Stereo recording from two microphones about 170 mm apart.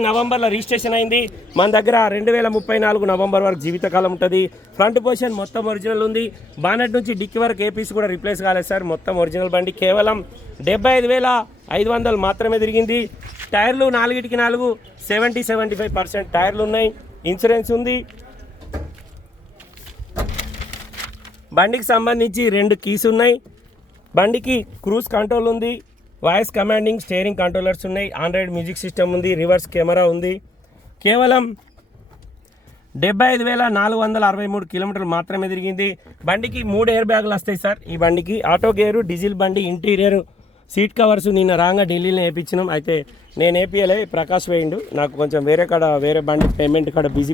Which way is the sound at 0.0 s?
35° left (ahead or behind).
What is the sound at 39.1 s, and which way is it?
Speech, 15° left (ahead or behind).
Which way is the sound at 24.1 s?
10° left (ahead or behind).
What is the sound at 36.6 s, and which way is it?
Speech, 30° right (ahead or behind).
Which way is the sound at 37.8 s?
20° left (ahead or behind).